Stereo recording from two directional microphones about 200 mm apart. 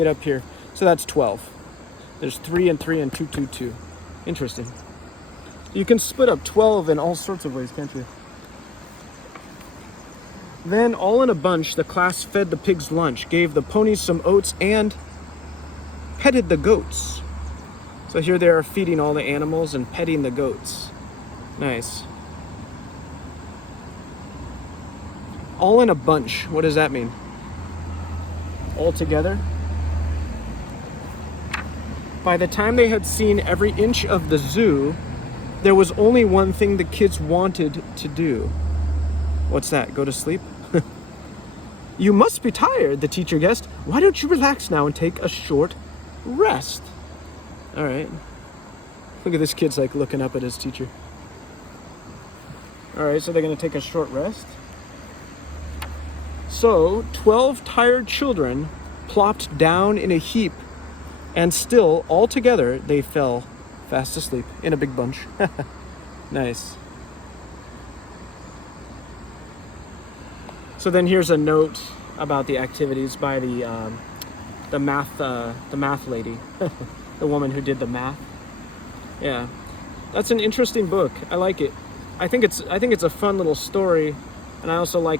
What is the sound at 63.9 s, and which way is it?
Speech, 35° left (ahead or behind).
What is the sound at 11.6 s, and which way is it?
Speech, 25° left (ahead or behind).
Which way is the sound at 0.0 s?
30° left (ahead or behind).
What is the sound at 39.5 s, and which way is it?
Speech, 35° left (ahead or behind).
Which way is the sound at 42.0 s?
35° left (ahead or behind).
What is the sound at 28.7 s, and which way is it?
Speech, 20° left (ahead or behind).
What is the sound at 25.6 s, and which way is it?
Speech, 35° left (ahead or behind).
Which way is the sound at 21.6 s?
35° left (ahead or behind).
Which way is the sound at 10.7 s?
20° left (ahead or behind).